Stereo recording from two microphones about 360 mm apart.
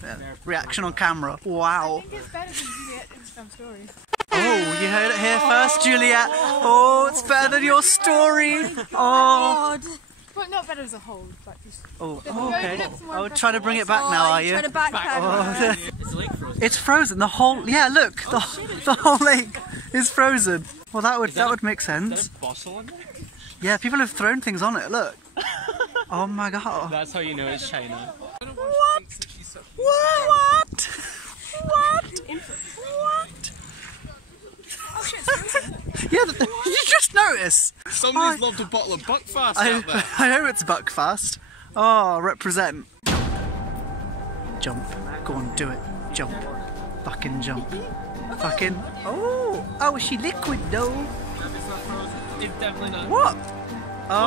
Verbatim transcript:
Yeah. Reaction on camera. Wow. I think it's better than Juliet Instagram story. Oh, you heard it here first, Juliet. Oh, it's better than your story. Oh. Well, not better as a whole, but just... Oh, oh okay. Oh, trying to bring it back now, are you? Trying to backtrack. Oh, it's the lake frozen. It's frozen. The whole... Yeah, look. The, the whole lake is frozen. Well, that would that, that would make sense. Is that a fossil in there? Yeah, people have thrown things on it. Look. Oh my god. That's how you know it's China. What? What? What? What? Oh shit, yeah, the, you just noticed. Somebody's oh, loved a bottle of Buckfast I, out there. I know it's Buckfast. Oh, represent. Jump. Go on, do it. Jump. Fucking jump. Fucking. Oh, oh, is she liquid though? It's definitely not. What?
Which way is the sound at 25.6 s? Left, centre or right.
Right.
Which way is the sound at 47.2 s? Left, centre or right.
Centre.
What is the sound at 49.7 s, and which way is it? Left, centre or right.
Speech, centre.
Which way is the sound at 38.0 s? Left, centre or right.
Left.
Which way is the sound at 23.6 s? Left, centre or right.
Centre.